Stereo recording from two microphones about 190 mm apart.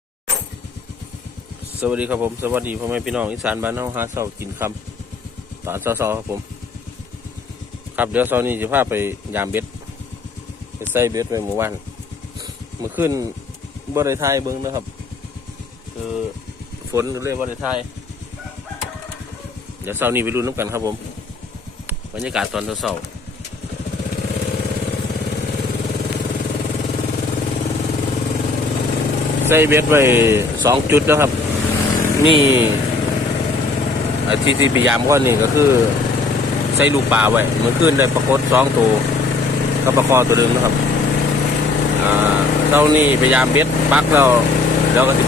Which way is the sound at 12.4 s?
15° right (ahead or behind).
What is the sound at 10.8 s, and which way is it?
Speech, 15° right (ahead or behind).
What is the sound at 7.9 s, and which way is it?
Speech, 10° right (ahead or behind).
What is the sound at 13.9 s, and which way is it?
Speech, 15° right (ahead or behind).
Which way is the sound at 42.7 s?
10° right (ahead or behind).